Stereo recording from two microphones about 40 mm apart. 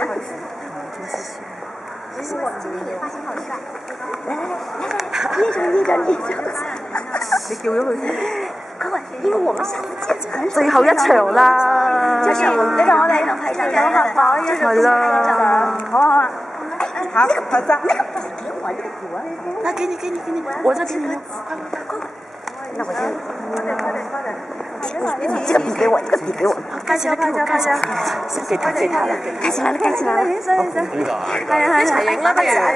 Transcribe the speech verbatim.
不好意思，真是喜欢。其实我今天也发现好帅。来来来来，捏着捏着捏着。你叫咗佢先。佢話：因為我們下次見最後一場啦。就是你同我哋同拍張合照，就是係啦。好啊好啊。好，拍照。那個不是給我，那個給我。那給你給你給你，我這給你。快快快快！那我先。快點快點快點！這個筆給我，這個筆給我。開起來給我，開起來。給他給他，開起來了開起來了。呢個係。係啊係啊。一齊影啦，不如。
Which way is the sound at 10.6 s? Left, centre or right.
Centre.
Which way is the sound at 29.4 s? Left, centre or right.
Centre.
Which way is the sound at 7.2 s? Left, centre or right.
Centre.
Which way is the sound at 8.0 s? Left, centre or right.
Centre.